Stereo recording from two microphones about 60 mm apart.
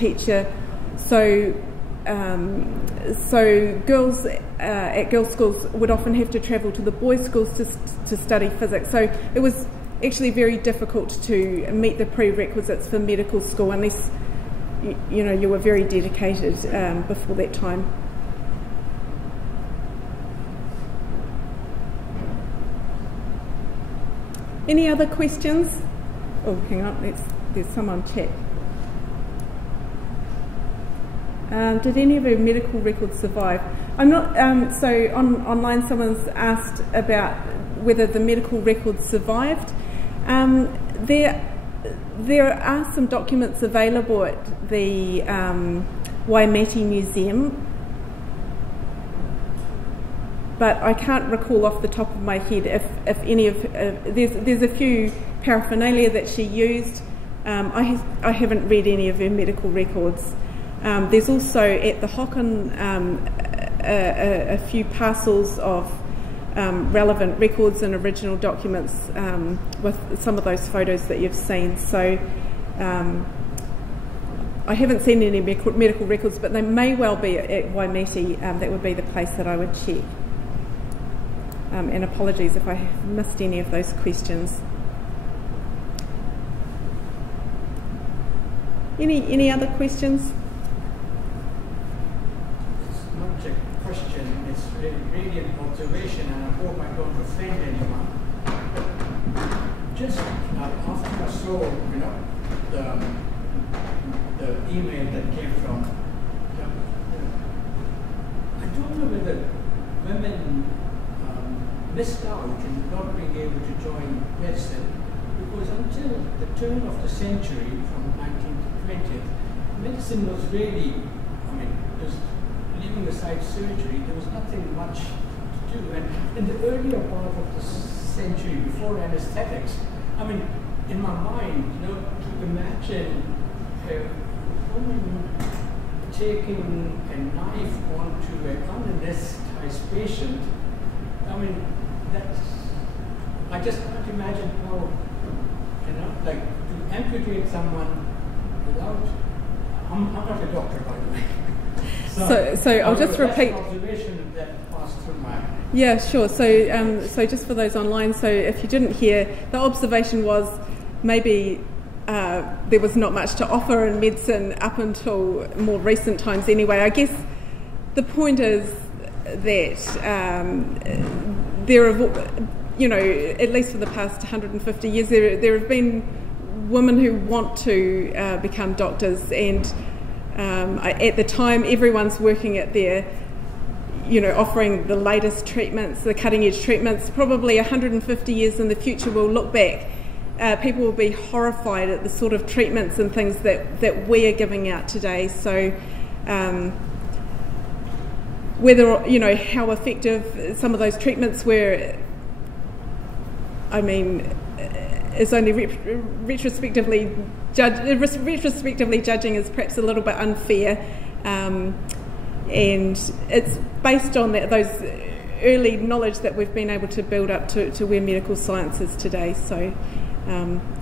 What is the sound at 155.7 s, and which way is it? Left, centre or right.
A woman's voice, left.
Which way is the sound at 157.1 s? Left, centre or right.
Left.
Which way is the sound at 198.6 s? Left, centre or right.
Left.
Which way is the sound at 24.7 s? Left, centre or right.
Left.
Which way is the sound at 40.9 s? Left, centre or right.
Left.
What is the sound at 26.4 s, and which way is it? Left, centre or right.
A woman's voice, left.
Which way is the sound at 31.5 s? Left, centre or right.
Left.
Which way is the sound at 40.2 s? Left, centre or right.
Left.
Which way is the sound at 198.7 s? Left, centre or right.
Centre.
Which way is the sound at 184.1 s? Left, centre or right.
Centre.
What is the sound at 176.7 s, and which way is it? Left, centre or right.
A man's voice, centre.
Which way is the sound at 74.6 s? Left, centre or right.
Left.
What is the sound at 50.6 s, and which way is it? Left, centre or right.
A woman's voice, left.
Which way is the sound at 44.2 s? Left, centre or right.
Left.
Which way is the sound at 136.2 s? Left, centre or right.
Centre.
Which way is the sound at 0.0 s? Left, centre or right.
Left.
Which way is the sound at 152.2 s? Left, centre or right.
Left.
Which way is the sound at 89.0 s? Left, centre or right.
Left.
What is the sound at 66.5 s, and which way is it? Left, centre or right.
A man's voice, left.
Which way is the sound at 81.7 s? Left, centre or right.
Left.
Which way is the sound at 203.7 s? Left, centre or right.
Centre.